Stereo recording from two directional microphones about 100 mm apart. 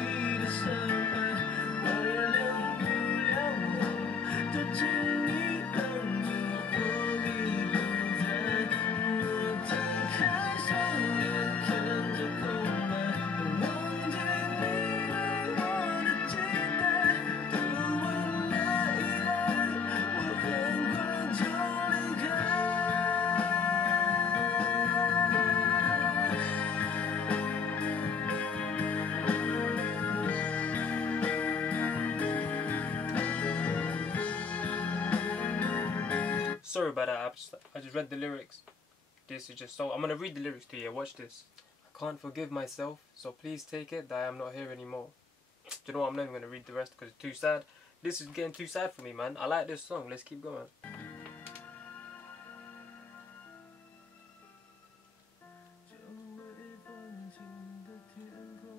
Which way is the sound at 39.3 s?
Centre (ahead or behind).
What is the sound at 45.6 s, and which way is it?
Speech, 5° right (ahead or behind).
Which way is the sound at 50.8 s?
15° left (ahead or behind).